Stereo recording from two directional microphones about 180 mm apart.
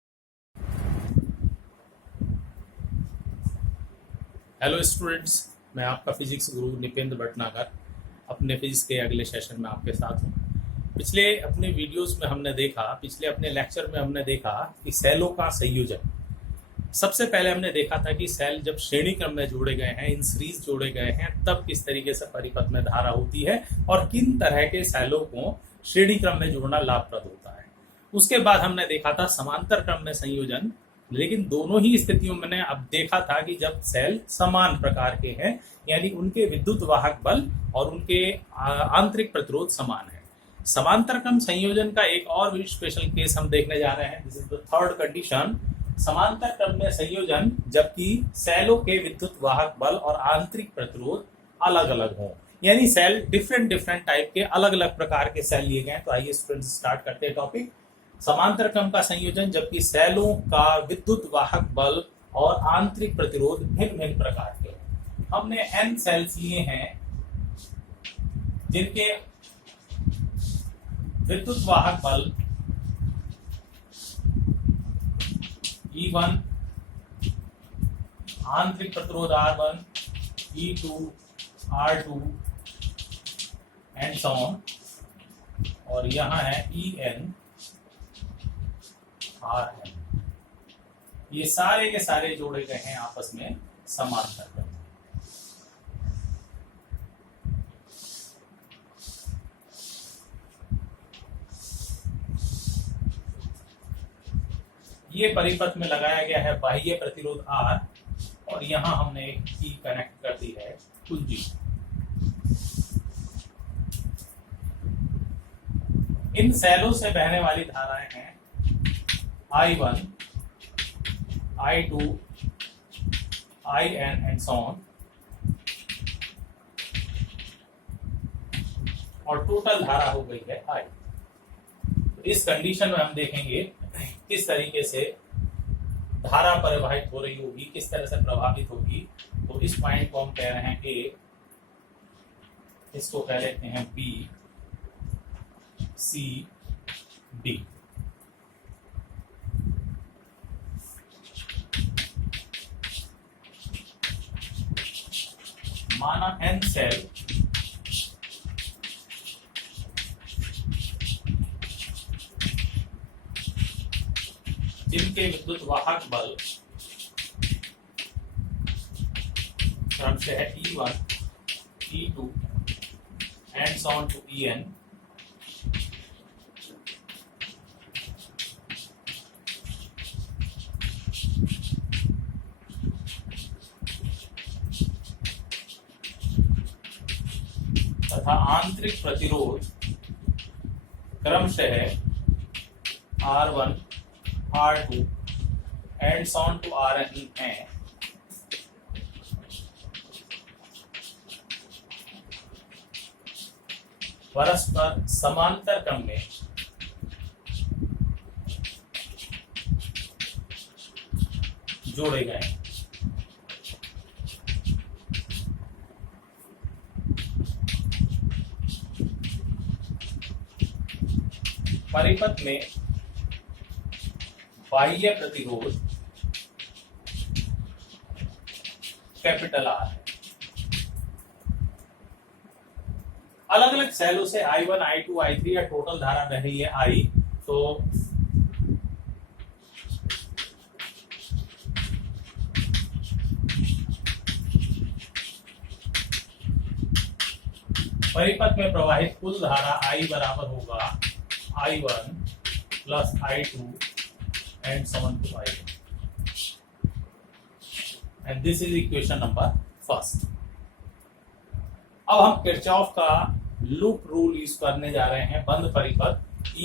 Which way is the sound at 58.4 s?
25° left (ahead or behind).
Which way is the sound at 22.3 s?
15° right (ahead or behind).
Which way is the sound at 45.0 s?
10° right (ahead or behind).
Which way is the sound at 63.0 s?
20° left (ahead or behind).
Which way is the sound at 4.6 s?
Centre (ahead or behind).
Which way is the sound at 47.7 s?
15° right (ahead or behind).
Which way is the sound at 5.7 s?
15° right (ahead or behind).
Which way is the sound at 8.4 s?
Centre (ahead or behind).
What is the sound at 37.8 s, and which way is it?
Speech, centre (ahead or behind).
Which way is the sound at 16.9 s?
Centre (ahead or behind).